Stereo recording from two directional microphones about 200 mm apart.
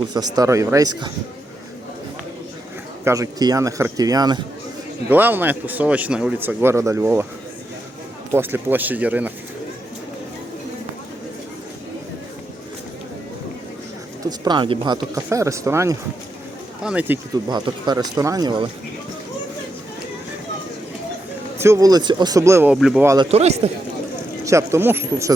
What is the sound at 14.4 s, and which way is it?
Speech, 20° right (ahead or behind).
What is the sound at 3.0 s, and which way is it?
Speech, 15° right (ahead or behind).